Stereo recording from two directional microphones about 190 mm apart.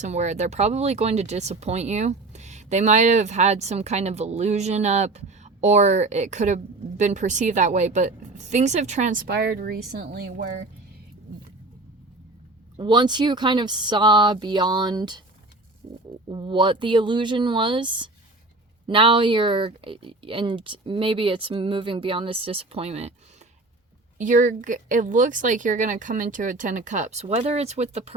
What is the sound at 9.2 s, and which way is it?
Speech, 55° right (ahead or behind).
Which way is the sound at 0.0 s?
40° right (ahead or behind).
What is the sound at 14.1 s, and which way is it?
Speech, 25° right (ahead or behind).